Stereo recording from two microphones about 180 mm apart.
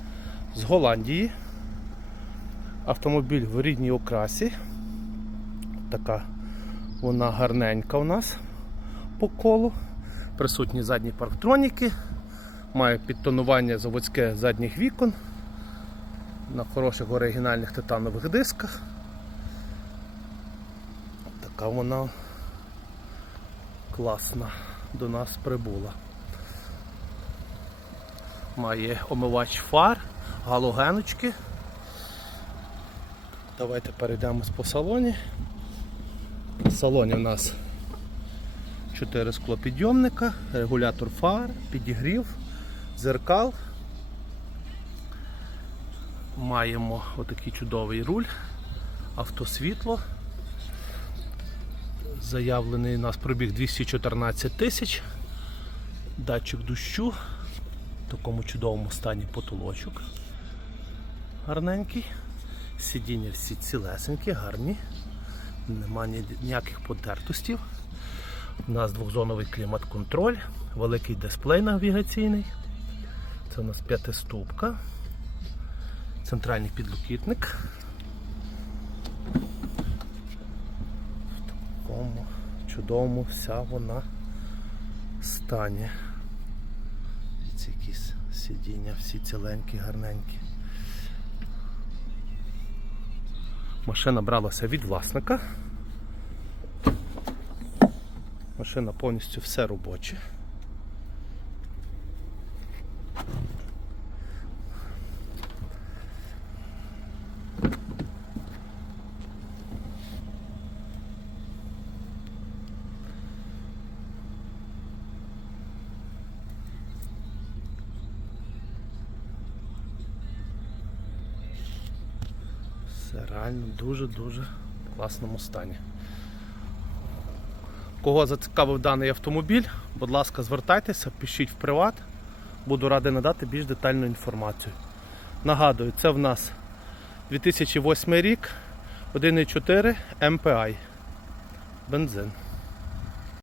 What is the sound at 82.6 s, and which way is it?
Speech, 10° right (ahead or behind).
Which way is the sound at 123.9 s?
10° right (ahead or behind).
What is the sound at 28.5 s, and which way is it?
Speech, 15° right (ahead or behind).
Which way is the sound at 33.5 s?
20° right (ahead or behind).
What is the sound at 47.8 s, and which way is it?
Speech, 10° right (ahead or behind).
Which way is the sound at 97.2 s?
25° left (ahead or behind).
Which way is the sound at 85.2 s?
10° right (ahead or behind).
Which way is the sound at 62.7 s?
10° right (ahead or behind).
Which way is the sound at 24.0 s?
10° right (ahead or behind).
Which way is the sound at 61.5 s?
5° left (ahead or behind).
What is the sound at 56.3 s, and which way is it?
Speech, centre (ahead or behind).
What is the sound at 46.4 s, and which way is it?
Speech, 10° right (ahead or behind).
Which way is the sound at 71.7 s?
10° right (ahead or behind).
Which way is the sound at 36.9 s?
60° right (ahead or behind).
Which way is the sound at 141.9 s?
5° right (ahead or behind).